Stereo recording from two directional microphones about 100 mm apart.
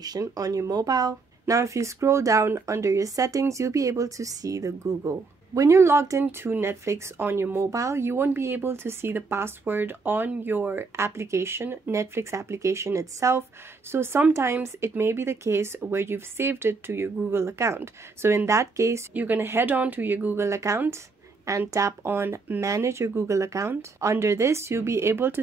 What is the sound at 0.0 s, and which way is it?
Speech, 40° right (ahead or behind).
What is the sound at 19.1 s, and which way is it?
Speech, 15° right (ahead or behind).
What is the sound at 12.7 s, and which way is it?
Speech, 30° right (ahead or behind).